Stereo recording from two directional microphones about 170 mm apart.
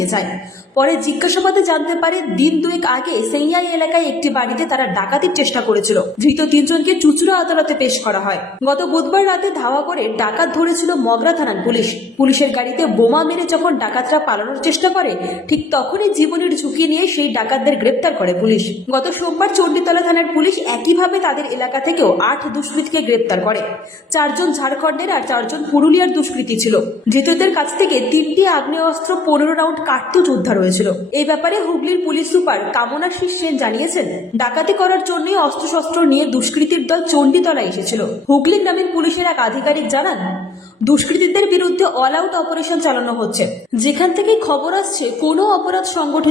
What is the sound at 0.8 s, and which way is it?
A woman's voice, 15° left (ahead or behind).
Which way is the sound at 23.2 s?
20° left (ahead or behind).